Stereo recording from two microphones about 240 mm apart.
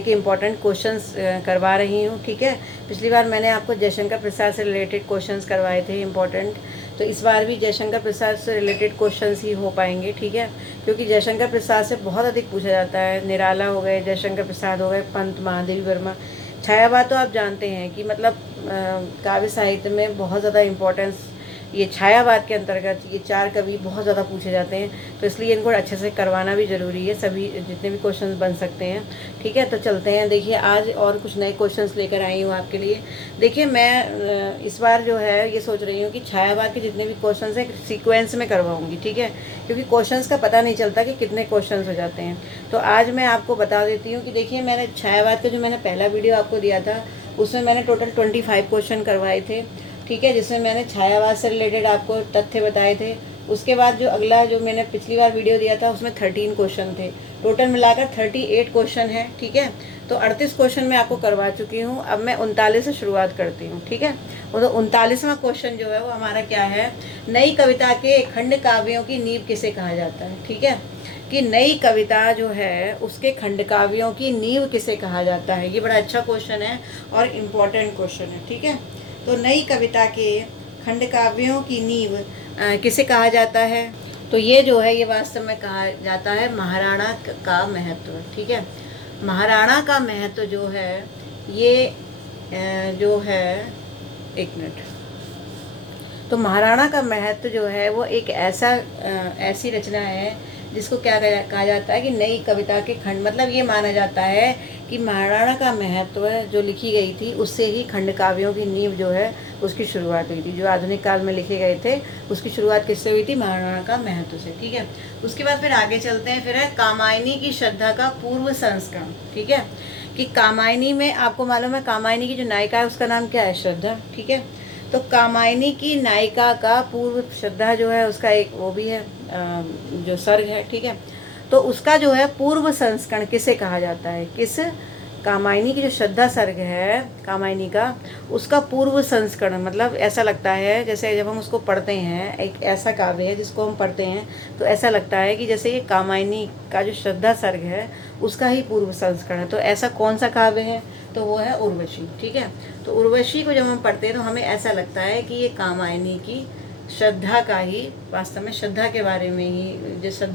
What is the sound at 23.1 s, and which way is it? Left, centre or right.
A woman's voice, centre.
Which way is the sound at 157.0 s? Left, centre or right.
Left.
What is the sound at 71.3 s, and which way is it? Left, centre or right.
A woman's voice, left.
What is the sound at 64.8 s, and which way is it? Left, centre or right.
A woman's voice, left.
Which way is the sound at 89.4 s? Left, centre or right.
Left.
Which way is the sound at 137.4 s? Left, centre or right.
Centre.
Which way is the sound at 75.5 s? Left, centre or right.
Left.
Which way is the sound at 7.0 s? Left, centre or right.
Centre.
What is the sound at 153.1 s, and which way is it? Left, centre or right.
A woman's voice, left.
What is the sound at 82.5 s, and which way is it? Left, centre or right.
A woman's voice, left.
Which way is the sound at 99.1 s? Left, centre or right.
Left.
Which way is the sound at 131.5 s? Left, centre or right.
Centre.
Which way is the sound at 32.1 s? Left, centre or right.
Left.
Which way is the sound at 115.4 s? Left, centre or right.
Left.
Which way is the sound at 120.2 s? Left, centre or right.
Left.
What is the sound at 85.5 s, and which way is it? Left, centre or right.
A woman's voice, left.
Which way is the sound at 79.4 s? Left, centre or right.
Left.